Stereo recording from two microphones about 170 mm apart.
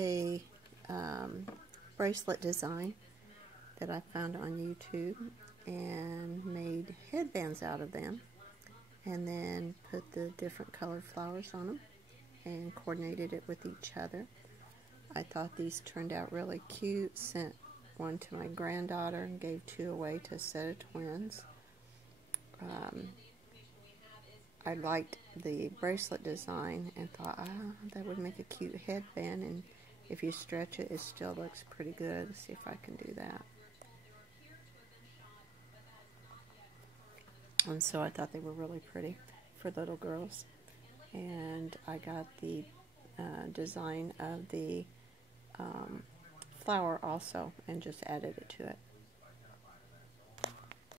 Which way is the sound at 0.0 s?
20° right (ahead or behind).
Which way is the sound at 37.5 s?
15° right (ahead or behind).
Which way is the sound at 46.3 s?
10° right (ahead or behind).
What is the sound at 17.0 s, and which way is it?
A woman's voice, 10° right (ahead or behind).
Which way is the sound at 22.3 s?
15° right (ahead or behind).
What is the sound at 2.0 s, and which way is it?
Speech, 15° right (ahead or behind).